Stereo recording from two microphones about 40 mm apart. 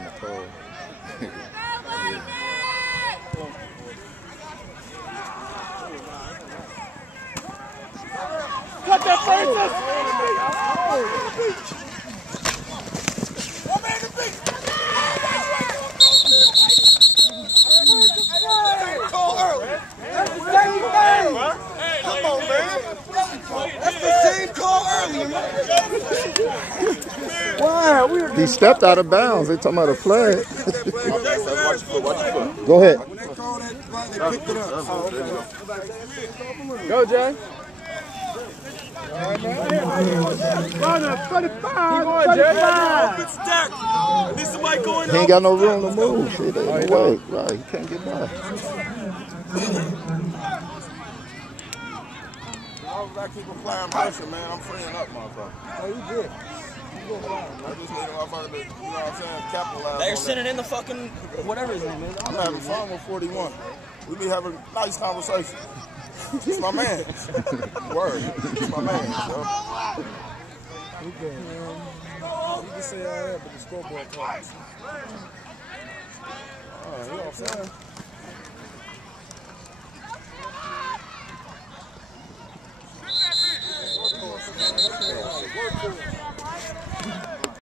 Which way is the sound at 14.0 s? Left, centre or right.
Left.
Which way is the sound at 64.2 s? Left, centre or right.
Left.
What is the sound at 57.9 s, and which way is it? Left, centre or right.
Speech, left.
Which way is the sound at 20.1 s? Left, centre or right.
Left.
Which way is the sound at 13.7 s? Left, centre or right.
Left.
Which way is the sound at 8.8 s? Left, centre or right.
Right.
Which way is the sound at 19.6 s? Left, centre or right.
Left.